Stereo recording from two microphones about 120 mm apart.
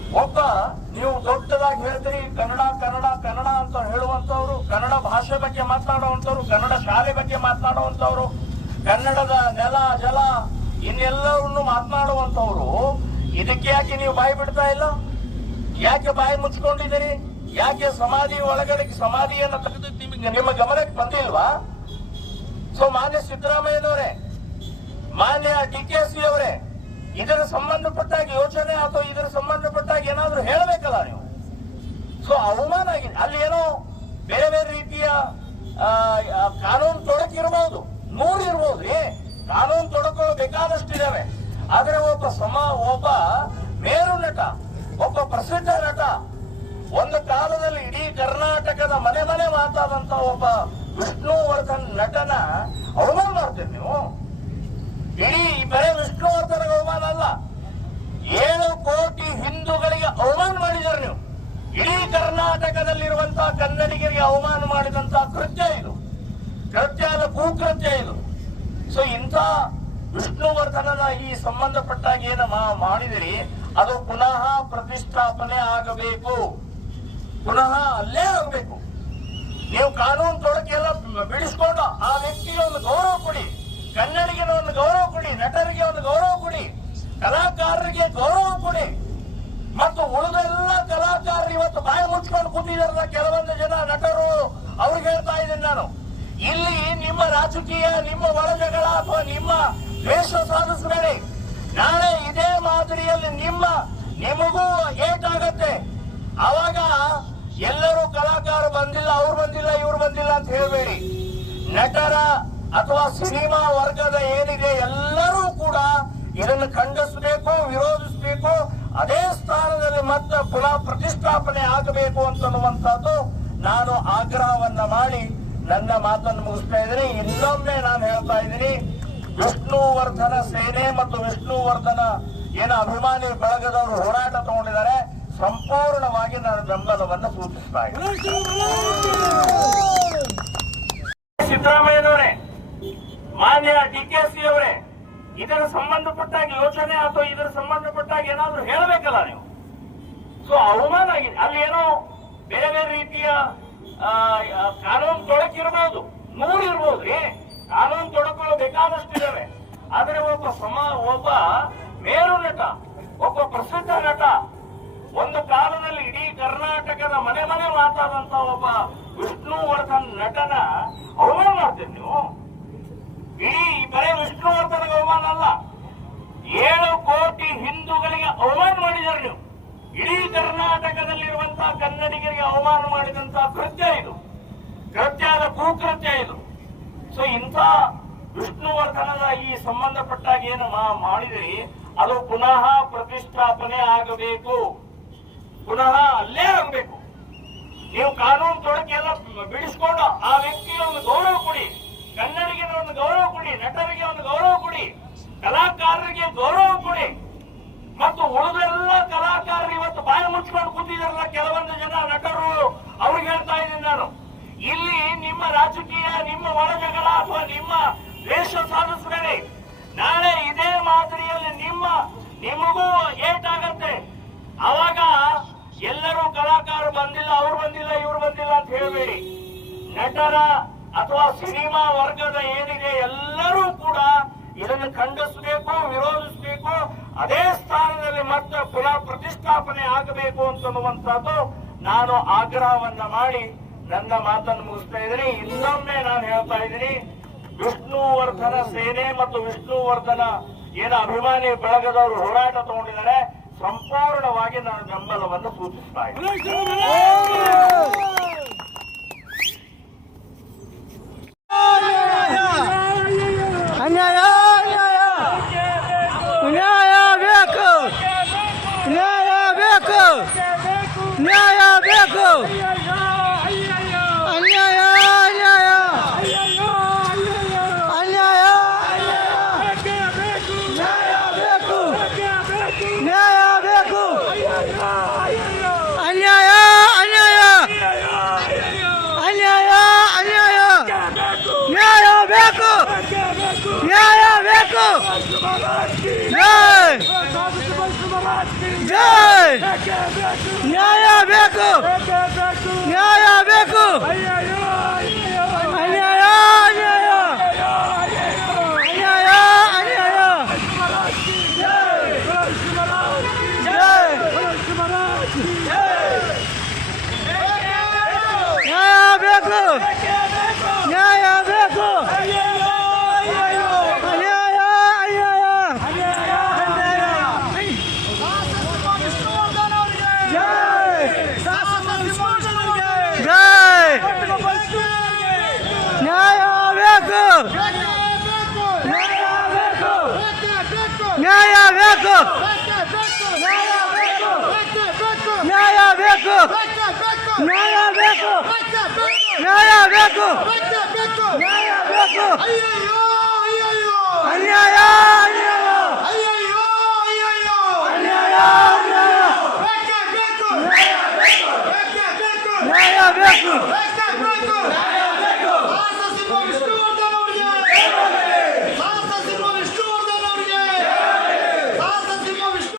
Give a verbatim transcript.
ಒಬ್ಬ ನೀವು ದೊಡ್ಡದಾಗಿ ಹೇಳ್ತೀರಿ ಕನ್ನಡ ಕನ್ನಡ ಕನ್ನಡ ಅಂತ ಹೇಳುವಂತವ್ರು, ಕನ್ನಡ ಭಾಷೆ ಬಗ್ಗೆ ಮಾತನಾಡುವಂತವ್ರು, ಕನ್ನಡ ಶಾಲೆ ಬಗ್ಗೆ ಮಾತನಾಡುವಂತವ್ರು, ಕನ್ನಡದ ನೆಲ ಜಲ ಇನ್ನೆಲ್ಲವನ್ನು ಮಾತನಾಡುವಂತವ್ರು, ಇದಕ್ಕೆ ಯಾಕೆ ನೀವು ಬಾಯಿ ಬಿಡ್ತಾ ಇಲ್ಲ? ಯಾಕೆ ಬಾಯಿ ಮುಚ್ಕೊಂಡಿದ್ದೀರಿ? ಯಾಕೆ ಸಮಾಧಿ ಒಳಗಡೆ ಸಮಾಧಿಯನ್ನು ತೆಗೆದು ನಿಮಗೆ ನಿಮ್ಮ ಗಮನಕ್ಕೆ ಬಂದಿಲ್ವಾ? ಸೊ ಮಾನ್ಯ ಸಿದ್ದರಾಮಯ್ಯನವರೇ, ಮಾನ್ಯ ಡಿ ಕೆ ಸಿ ಅವರೇ, ಇದರ ಸಂಬಂಧಪಟ್ಟಾಗ ಯೋಚನೆ ಅಥವಾ ಇದರ ಸಂಬಂಧಪಟ್ಟಾಗ ಏನಾದ್ರೂ ಹೇಳಬೇಕಲ್ಲ ನೀವು. ಸೊ ಅವಮಾನ ಆಗಿದೆ. ಅಲ್ಲಿ ಏನೋ ಬೇರೆ ಬೇರೆ ರೀತಿಯ ಕಾನೂನು ತೊಡಕಿರಬಹುದು, ನೂರು ಇರಬಹುದು, ಕಾನೂನು ತೊಡಕುಗಳು ಬೇಕಾದಷ್ಟಿದಾವೆ. ಆದ್ರೆ ಒಬ್ಬ ಸಮ ಒಬ್ಬ ಮೇರು ನಟ, ಒಬ್ಬ ಪ್ರಸಿದ್ಧ ನಟ, ಒಂದು ಕಾಲದಲ್ಲಿ ಇಡೀ ಕರ್ನಾಟಕದ ಮನೆ ಮನೆ ಮಾತಾದಂತ ಒಬ್ಬ ವಿಷ್ಣುವರ್ಧನ್ ನಟನ ಅವಮಾನ ಮಾಡ್ತೀರಿ ನೀವು. ಇಡೀ ಬರೇ ವಿಷ್ಣುವರ್ಧನ ಅವಮಾನ ಅಲ್ಲ, ಏಳು ಕೋಟಿ ಹಿಂದೂಗಳಿಗೆ ಅವಮಾನ ಮಾಡಿದ್ದಾರೆ ನೀವು. ಇಡೀ ಕರ್ನಾಟಕದಲ್ಲಿರುವಂತಹ ಕನ್ನಡಿಗರಿಗೆ ಅವಮಾನ ಮಾಡಿದಂತಹ ಕೃತ್ಯ ಇದು, ಕೃತ್ಯ ಅಲ್ಲ, ಭೂಕೃತ್ಯ ಇದು. ಸೊ ಇಂಥ ವಿಷ್ಣುವರ್ಧನನ ಈ ಸಂಬಂಧಪಟ್ಟಾಗ ಏನು ಮಾಡಿದಿರಿ, ಅದು ಪುನಃ ಪ್ರತಿಷ್ಠಾಪನೆ ಆಗಬೇಕು, ಪುನಃ ಅಲ್ಲೇ ಆಗಬೇಕು. ನೀವು ಕಾನೂನು ತೊಡಕೆಲ್ಲ ಬಿಡಿಸ್ಕೊಂಡು ಆ ವ್ಯಕ್ತಿಗೆ ಒಂದು ಗೌರವ ಕೊಡಿ, ಕನ್ನಡಿಗನ ಒಂದು ಗೌರವ ಕೊಡಿ, ನಟರಿಗೆ ಒಂದು ಗೌರವ ಕೊಡಿ, ಕಲಾಕಾರರಿಗೆ ಗೌರವ ಕೊಡಿ. ಮತ್ತು ಉಳಿದೆಲ್ಲ ಕಲಾಕಾರರು ಇವತ್ತು ಬಾಯಿ ಮುಚ್ಕೊಂಡು ಕೂತಿದಾರಲ್ಲ ಕೆಲವೊಂದು ಜನ ನಟರು, ಅವ್ರಿಗೆ ಹೇಳ್ತಾ ಇದ್ದೀನಿ ನಾನು, ಇಲ್ಲಿ ನಿಮ್ಮ ರಾಜಕೀಯ, ನಿಮ್ಮ ಒಳಜಗಳ ಅಥವಾ ನಿಮ್ಮ ದ್ವೇಷ ಸಾಧಿಸಬೇಡಿ. ನಾಳೆ ಇದೇ ಮಾದರಿಯಲ್ಲಿ ನಿಮ್ಮ ನಿಮಗೂ ಏಟಾಗತ್ತೆ. ಅವಾಗ ಎಲ್ಲರೂ ಕಲಾಕಾರ ಬಂದಿಲ್ಲ, ಅವ್ರು ಬಂದಿಲ್ಲ, ಇವ್ರು ಬಂದಿಲ್ಲ ಅಂತ ಹೇಳಬೇಡಿ. ನಟರ ಅಥವಾ ಸಿನಿಮಾ ವರ್ಗದ ಏನಿದೆ ಎಲ್ಲರೂ ಕೂಡ ಇದನ್ನು ಖಂಡಿಸಬೇಕು, ವಿರೋಧಿಸಬೇಕು, ಅದೇ ಸ್ಥಾನದಲ್ಲಿ ಮತ್ತೆ ಪುನಃ ಪ್ರತಿಷ್ಠಾಪನೆ ಆಗಬೇಕು ಅಂತನ್ನುವಂಥದ್ದು ನಾನು ಆಗ್ರಹವನ್ನ ಮಾಡಿ ನನ್ನ ಮಾತನ್ನು ಮುಗಿಸ್ತಾ ಇದ್ದೀನಿ. ಇನ್ನೊಮ್ಮೆ ನಾನು ಹೇಳ್ತಾ ಇದ್ದೀನಿ, ವಿಷ್ಣುವರ್ಧನ ಸೇನೆ ಮತ್ತು ವಿಷ್ಣುವರ್ಧನ ಏನು ಅಭಿಮಾನಿ ಬಳಗದವರು ಹೋರಾಟ ತಗೊಂಡಿದ್ದಾರೆ, ಸಂಪೂರ್ಣವಾಗಿ ನಾನು ಬೆಂಬಲವನ್ನು ಸೂಚಿಸ್ತಾ ಇದ್ದೀನಿ. ಸಿದ್ದರಾಮಯ್ಯನವರೇ, ಮಾನ್ಯ ಡಿ ಕೆ ಸಿ ಅವರೇ, ಇದರ ಸಂಬಂಧಪಟ್ಟಾಗ ಯೋಚನೆ ಅಥವಾ ಇದರ ಸಂಬಂಧಪಟ್ಟಾಗ ಏನಾದ್ರೂ ಹೇಳಬೇಕಲ್ಲ ನೀವು. ಸೊ ಅವಮಾನ ಆಗಿದೆ. ಅಲ್ಲಿ ಏನೋ ಬೇರೆ ಬೇರೆ ರೀತಿಯ ಕಾನೂನು ತೊಡಕಿರಬಹುದು, ನೂರು ಇರಬಹುದು, ಕಾನೂನು ತೊಡಕುಗಳು ಬೇಕಾದಷ್ಟಿದಾವೆ. ಆದ್ರೆ ಒಬ್ಬ ಸಮ ಒಬ್ಬ ಮೇರು ನಟ, ಒಬ್ಬ ಪ್ರಸಿದ್ಧ ನಟ, ಒಂದು ಕಾಲದಲ್ಲಿ ಇಡೀ ಕರ್ನಾಟಕದ ಮನೆ ಮನೆ ಮಾತಾದಂತ ಒಬ್ಬ ವಿಷ್ಣುವರ್ಧನ್ ನಟನ ಅವಮಾನ ಮಾಡ್ತೀರಿ ನೀವು. ಇಡೀ ಬರೇ ವಿಷ್ಣುವರ್ಧನ ಅವಮಾನ ಅಲ್ಲ, ಏಳು ಕೋಟಿ ಹಿಂದೂಗಳಿಗೆ ಅವಮಾನ ಮಾಡಿದ್ದಾರೆ ನೀವು. ಇಡೀ ಕರ್ನಾಟಕದಲ್ಲಿರುವಂತಹ ಕನ್ನಡಿಗರಿಗೆ ಅವಮಾನ ಮಾಡಿದಂತಹ ಕೃತ್ಯ ಇದು, ಕೃತ್ಯ ಅಲ್ಲ, ಭೂಕೃತ್ಯ ಇದು. ಸೊ ಇಂಥ ವಿಷ್ಣುವರ್ಧನದ ಈ ಸಂಬಂಧಪಟ್ಟಾಗ ಏನು ಮಾಡಿದಿರಿ, ಅದು ಪುನಃ ಪ್ರತಿಷ್ಠಾಪನೆ ಆಗಬೇಕು. ಪುನಃ ಅಲ್ಲೇ ಆಗ್ಬೇಕು. ನೀವು ಕಾನೂನು ತೊಡಕೆಲ್ಲ ಬಿಡಿಸ್ಕೊಂಡು ಆ ವ್ಯಕ್ತಿಗೆ ಒಂದು ಗೌರವ ಕೊಡಿ, ಕನ್ನಡಿಗನ ಒಂದು ಗೌರವ ಕೊಡಿ, ನಟರಿಗೆ ಒಂದು ಗೌರವ ಕೊಡಿ, ಕಲಾಕಾರರಿಗೆ ಗೌರವ ಕೊಡಿ. ಮತ್ತು ಉಳಿದೆಲ್ಲ ಕಲಾಕಾರರು ಇವತ್ತು ಬಾಯಿ ಮುಚ್ಕೊಂಡು ಕೂತಿದಾರಲ್ಲ ಕೆಲವೊಂದು ಜನ ನಟರು, ಅವ್ರಿಗೆ ಹೇಳ್ತಾ ಇದ್ದೀನಿ ನಾನು, ಇಲ್ಲಿ ನಿಮ್ಮ ರಾಜಕೀಯ, ನಿಮ್ಮ ಒಳ ಜಗಳ ಅಥವಾ ನಿಮ್ಮ ದ್ವೇಷ ಸಾಧಿಸಬೇಡಿ. ನಾಳೆ ಇದೇ ಮಾದರಿಯಲ್ಲಿ ನಿಮ್ಮ ನಿಮಗೂ ಏಟಾಗತ್ತೆ. ಅವಾಗ ಎಲ್ಲರೂ ಕಲಾಕಾರರು ಬಂದಿಲ್ಲ, ಅವ್ರು ಬಂದಿಲ್ಲ, ಇವ್ರು ಬಂದಿಲ್ಲ ಅಂತ ಹೇಳಬೇಡಿ. ನಟರ ಅಥವಾ ಸಿನಿಮಾ ವರ್ಗದ ಏನಿದೆ ಎಲ್ಲರೂ ಕೂಡ ಇದನ್ನು ಖಂಡಿಸಬೇಕು, ವಿರೋಧಿಸಬೇಕು, ಅದೇ ಸ್ಥಾನದಲ್ಲಿ ಮತ್ತೆ ಪುನಃ ಪ್ರತಿಷ್ಠಾಪನೆ ಆಗಬೇಕು ಅಂತನ್ನುವಂಥದ್ದು ನಾನು ಆಗ್ರಹವನ್ನ ಮಾಡಿ ನನ್ನ ಮಾತನ್ನು ಮುಗಿಸ್ತಾ ಇದ್ದೀನಿ. ಇನ್ನೊಮ್ಮೆ ನಾನು ಹೇಳ್ತಾ ಇದ್ದೀನಿ, ವಿಷ್ಣುವರ್ಧನ ಸೇನೆ ಮತ್ತು ವಿಷ್ಣುವರ್ಧನ ಏನು ಅಭಿಮಾನಿ ಬಳಗದವರು ಹೋರಾಟ ತಗೊಂಡಿದ್ದಾರೆ, ಸಂಪೂರ್ಣವಾಗಿ ನಾನು ಬೆಂಬಲವನ್ನು ಸೂಚಿಸ್ತಾ ಇದ್ದೀನಿ. ನ್ಯಾಯ ಬೇಕು, ನ್ಯಾಯ ಬೇಕು, ಅನ್ಯಾಯ ಅನ್ಯಾಯ ಅನ್ಯಾಯ ಅನ್ಯಾಯ. ನ್ಯಾಯ ಬೇಕು, ನ್ಯಾಯ ಬೇಕು, ನ್ಯಾಯ ಬೇಕು, ನ್ಯಾಯ ಬೇಕು, ನ್ಯಾಯ ಬೇಕು, ನ್ಯಾಯ ಬೇಕು, ನ್ಯಾಯ ಬೇಕು, ಅನ್ಯಾಯ ಅನ್ಯಾಯ ಅನ್ಯಾಯ ನ್ಯಾಯ ಬೇಕು.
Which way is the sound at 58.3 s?
40° left (ahead or behind).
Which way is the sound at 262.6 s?
20° right (ahead or behind).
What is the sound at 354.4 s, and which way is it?
Crowd, 10° right (ahead or behind).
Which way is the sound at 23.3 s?
40° left (ahead or behind).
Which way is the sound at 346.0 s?
5° right (ahead or behind).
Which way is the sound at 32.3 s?
40° left (ahead or behind).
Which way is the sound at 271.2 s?
10° left (ahead or behind).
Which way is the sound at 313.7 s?
25° left (ahead or behind).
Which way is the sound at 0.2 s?
40° left (ahead or behind).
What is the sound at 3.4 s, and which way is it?
A man's voice, 35° left (ahead or behind).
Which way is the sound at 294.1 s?
15° right (ahead or behind).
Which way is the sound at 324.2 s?
5° right (ahead or behind).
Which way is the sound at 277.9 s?
30° left (ahead or behind).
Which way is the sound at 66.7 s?
40° left (ahead or behind).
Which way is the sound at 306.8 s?
10° right (ahead or behind).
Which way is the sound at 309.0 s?
10° right (ahead or behind).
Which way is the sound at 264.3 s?
30° left (ahead or behind).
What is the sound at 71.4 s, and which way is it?
A man's voice, 30° left (ahead or behind).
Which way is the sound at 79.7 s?
40° left (ahead or behind).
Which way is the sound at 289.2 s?
Centre (ahead or behind).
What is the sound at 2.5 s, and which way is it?
Music, 40° left (ahead or behind).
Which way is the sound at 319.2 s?
5° right (ahead or behind).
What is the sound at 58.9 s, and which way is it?
A man's voice, 45° left (ahead or behind).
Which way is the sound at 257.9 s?
30° right (ahead or behind).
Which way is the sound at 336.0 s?
5° right (ahead or behind).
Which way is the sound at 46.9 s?
45° left (ahead or behind).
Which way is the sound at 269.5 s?
10° left (ahead or behind).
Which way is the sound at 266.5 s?
15° left (ahead or behind).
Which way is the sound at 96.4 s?
45° left (ahead or behind).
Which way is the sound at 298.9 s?
5° right (ahead or behind).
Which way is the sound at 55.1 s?
40° left (ahead or behind).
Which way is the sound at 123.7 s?
40° left (ahead or behind).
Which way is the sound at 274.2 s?
Centre (ahead or behind).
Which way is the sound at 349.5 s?
10° right (ahead or behind).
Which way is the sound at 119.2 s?
45° left (ahead or behind).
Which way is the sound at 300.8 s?
15° left (ahead or behind).